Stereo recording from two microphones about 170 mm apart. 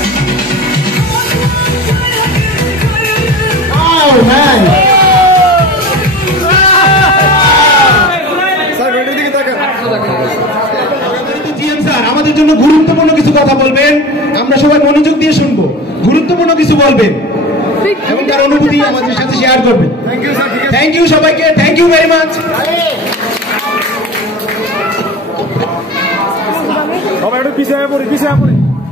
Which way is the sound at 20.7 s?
80° left.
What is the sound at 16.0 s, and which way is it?
A man's voice, 75° left (ahead or behind).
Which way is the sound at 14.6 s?
75° left (ahead or behind).